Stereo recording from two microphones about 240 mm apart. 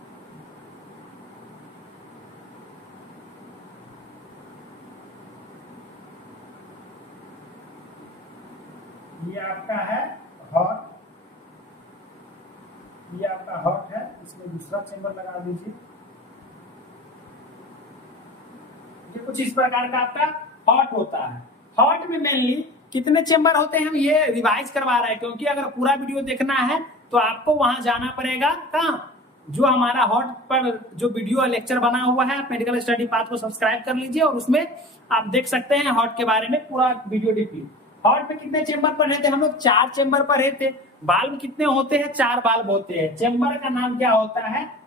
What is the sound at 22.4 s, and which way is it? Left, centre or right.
A woman's voice, centre.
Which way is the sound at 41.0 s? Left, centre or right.
Centre.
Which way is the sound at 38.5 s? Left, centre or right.
Centre.